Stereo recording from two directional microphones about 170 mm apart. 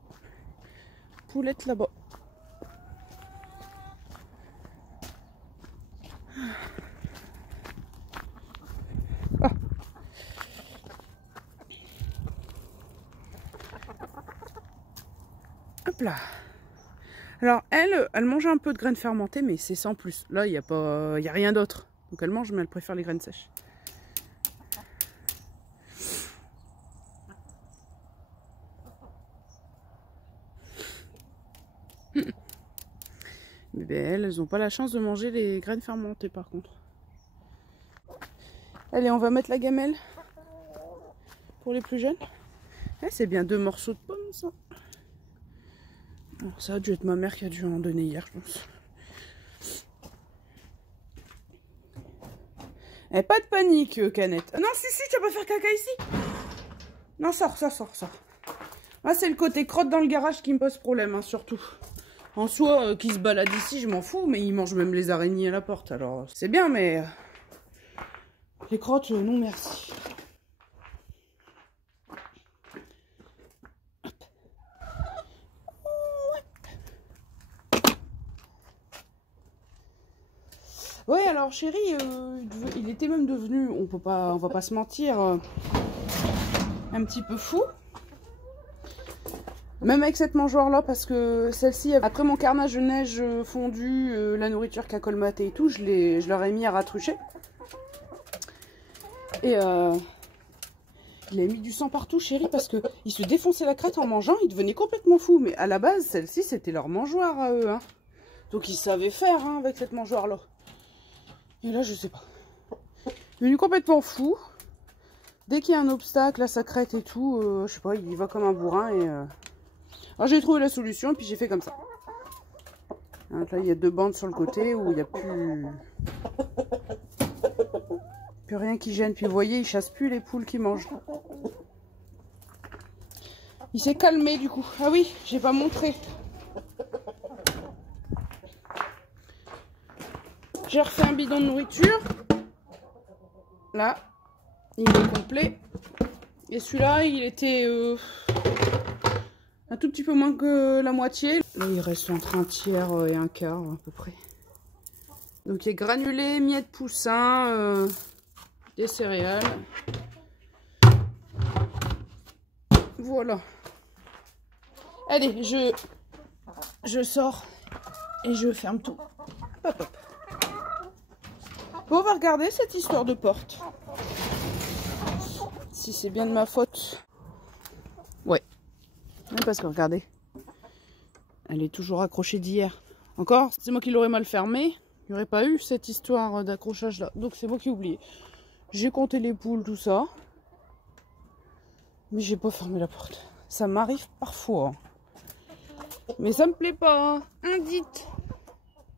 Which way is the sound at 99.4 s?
20° left (ahead or behind).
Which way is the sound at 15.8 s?
15° right (ahead or behind).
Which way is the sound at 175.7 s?
35° left (ahead or behind).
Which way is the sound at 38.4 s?
20° right (ahead or behind).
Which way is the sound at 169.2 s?
30° left (ahead or behind).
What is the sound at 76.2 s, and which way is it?
Dog, 45° left (ahead or behind).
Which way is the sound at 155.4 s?
20° left (ahead or behind).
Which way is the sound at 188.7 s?
25° left (ahead or behind).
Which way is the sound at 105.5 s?
15° left (ahead or behind).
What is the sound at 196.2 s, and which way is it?
Speech, 30° left (ahead or behind).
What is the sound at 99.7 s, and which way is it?
Speech, 30° left (ahead or behind).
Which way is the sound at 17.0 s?
20° right (ahead or behind).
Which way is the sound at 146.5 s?
25° left (ahead or behind).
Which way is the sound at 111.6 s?
30° left (ahead or behind).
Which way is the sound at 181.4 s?
30° left (ahead or behind).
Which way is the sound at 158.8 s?
30° left (ahead or behind).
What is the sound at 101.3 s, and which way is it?
Speech, 25° left (ahead or behind).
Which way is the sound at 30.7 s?
25° right (ahead or behind).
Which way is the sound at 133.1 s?
35° left (ahead or behind).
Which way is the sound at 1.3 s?
30° right (ahead or behind).